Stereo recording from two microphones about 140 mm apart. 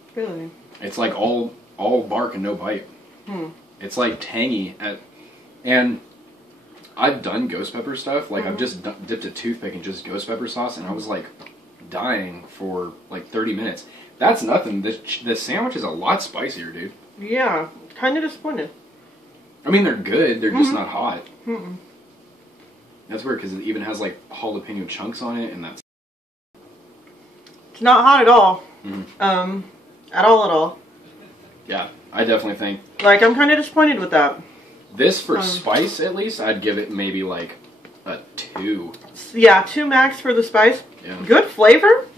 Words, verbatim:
Really? It's like all all bark and no bite. Hmm. It's like tangy at, and I've done ghost pepper stuff. Like mm-hmm. I've just d dipped a toothpick in just ghost pepper sauce, and I was like dying for like thirty minutes. That's nothing. The the sandwich is a lot spicier, dude. Yeah, kind of disappointed. I mean, they're good. They're mm-hmm. just not hot. Mm-mm. That's weird because it even has like jalapeno chunks on it, and that's. It's not hot at all. Mm-hmm. Um, at all, at all. Yeah, I definitely think. Like, I'm kind of disappointed with that. This, for um, spice, at least, I'd give it maybe like a two. Yeah, two max for the spice. Yeah. Good flavor.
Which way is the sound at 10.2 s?
15° right (ahead or behind).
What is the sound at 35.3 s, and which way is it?
Speech, 20° right (ahead or behind).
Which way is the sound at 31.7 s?
20° right (ahead or behind).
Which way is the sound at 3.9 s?
15° right (ahead or behind).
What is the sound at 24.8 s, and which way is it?
Speech, 15° right (ahead or behind).